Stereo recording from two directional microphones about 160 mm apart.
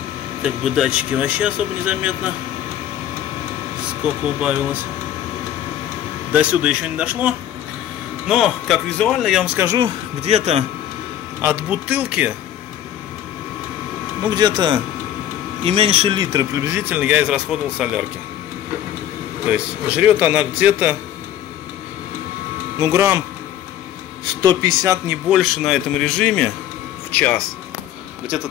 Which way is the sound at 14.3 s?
25° right (ahead or behind).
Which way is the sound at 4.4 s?
10° right (ahead or behind).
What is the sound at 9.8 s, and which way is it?
Speech, 40° right (ahead or behind).